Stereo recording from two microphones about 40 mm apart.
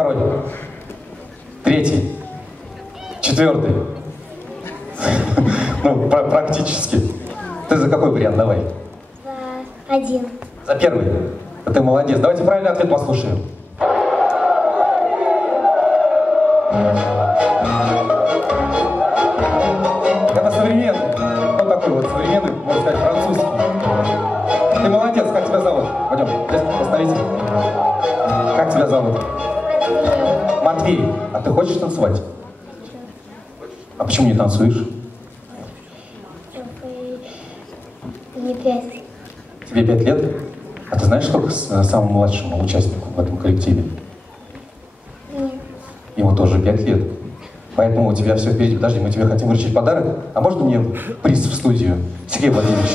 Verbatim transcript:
Второй. Третий. Четвертый. Ну, практически. Ты за какой вариант? Давай. За один. За первый. Ты молодец. Давайте правильный ответ послушаем. Это современный. Вот такой вот современный, можно сказать, французский. Ты молодец. Как тебя зовут? Пойдем. Здесь поставите. Как тебя зовут? Матвей. Матвей. А ты хочешь танцевать? А почему не танцуешь? Мне пять. Тебе пять лет? А ты знаешь, сколько самому младшему участнику в этом коллективе? Нет. Ему тоже пять лет. Поэтому у тебя все впереди. Подожди, мы тебе хотим вручить подарок. А можно мне приз в студию? Сергей Владимирович.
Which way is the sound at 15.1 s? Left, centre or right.
Right.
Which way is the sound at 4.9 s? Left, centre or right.
Right.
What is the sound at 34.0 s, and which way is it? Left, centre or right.
A man's voice, right.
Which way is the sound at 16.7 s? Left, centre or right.
Right.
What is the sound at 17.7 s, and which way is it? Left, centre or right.
Music, right.